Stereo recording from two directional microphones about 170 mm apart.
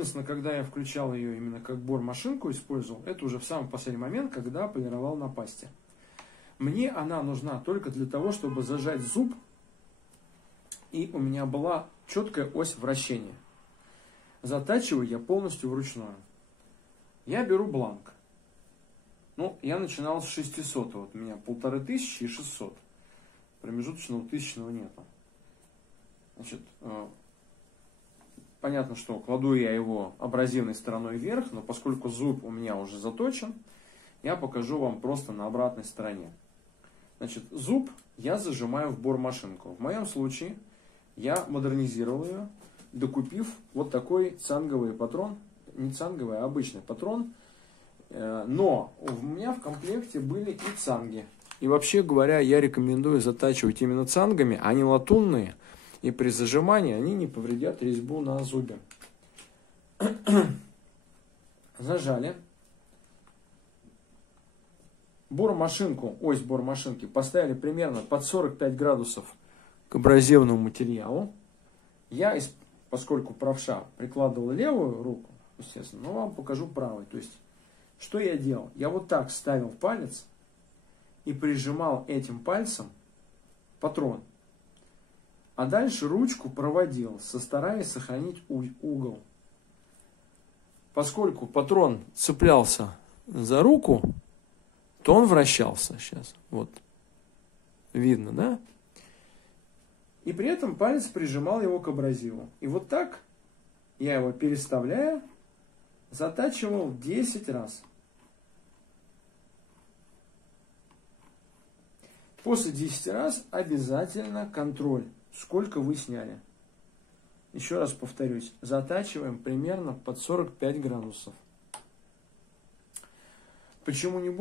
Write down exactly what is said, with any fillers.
Соответственно, когда я включал ее именно как бор-машинку, использовал, это уже в самый последний момент, когда полировал на пасте. Мне она нужна только для того, чтобы зажать зуб, и у меня была четкая ось вращения. Затачиваю я полностью вручную. Я беру бланк. Ну, я начинал с шестисот, вот у меня полторы тысячи и шестьсот. Промежуточного тысячного нету. Значит, понятно, что кладу я его абразивной стороной вверх, но поскольку зуб у меня уже заточен, я покажу вам просто на обратной стороне. Значит, зуб я зажимаю в бор-машинку. В моем случае я модернизировал ее, докупив вот такой цанговый патрон. Не цанговый, а обычный патрон. Но у меня в комплекте были и цанги. И вообще говоря, я рекомендую затачивать именно цангами. Они латунные. И при зажимании они не повредят резьбу на зубе. Зажали. Бор-машинку, ось бор-машинки поставили примерно под сорок пять градусов к абразивному материалу. Я, поскольку правша, прикладывал левую руку, естественно, но вам покажу правой. То есть, что я делал? Я вот так ставил палец и прижимал этим пальцем патрон. А дальше ручку проводил, стараясь сохранить угол. Поскольку патрон цеплялся за руку, то он вращался. Сейчас, вот, видно, да? И при этом палец прижимал его к абразиву. И вот так я его, переставляя, затачивал десять раз. После десяти раз обязательно контроль. Сколько вы сняли. Еще раз повторюсь. Затачиваем примерно под сорок пять градусов. Почему не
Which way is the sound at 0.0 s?
20° left (ahead or behind).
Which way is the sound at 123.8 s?
20° left (ahead or behind).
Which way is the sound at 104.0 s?
25° left (ahead or behind).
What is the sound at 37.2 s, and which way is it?
Speech, 20° left (ahead or behind).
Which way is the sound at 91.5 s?
45° left (ahead or behind).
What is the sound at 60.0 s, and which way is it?
Speech, 20° left (ahead or behind).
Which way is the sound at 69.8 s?
65° left (ahead or behind).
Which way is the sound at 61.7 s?
25° left (ahead or behind).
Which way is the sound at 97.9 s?
75° left (ahead or behind).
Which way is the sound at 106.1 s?
20° left (ahead or behind).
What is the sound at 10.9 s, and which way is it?
Speech, 15° left (ahead or behind).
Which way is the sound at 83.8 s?
20° left (ahead or behind).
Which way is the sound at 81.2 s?
20° left (ahead or behind).